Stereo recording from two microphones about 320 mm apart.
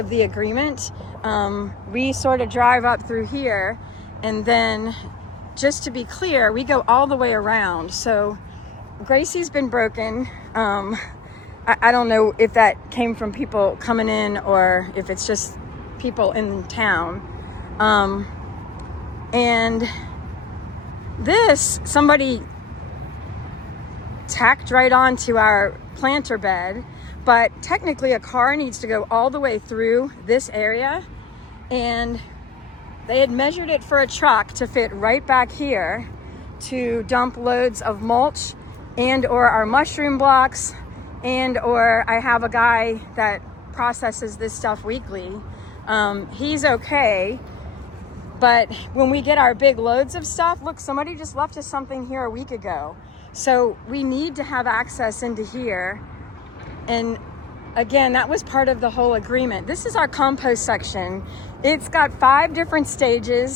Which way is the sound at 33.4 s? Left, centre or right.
Centre.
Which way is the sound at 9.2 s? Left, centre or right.
Centre.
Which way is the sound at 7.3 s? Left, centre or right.
Left.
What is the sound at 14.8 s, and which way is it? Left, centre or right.
Speech, left.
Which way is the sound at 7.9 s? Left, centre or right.
Centre.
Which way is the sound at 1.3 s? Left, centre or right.
Centre.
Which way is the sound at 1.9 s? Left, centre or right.
Centre.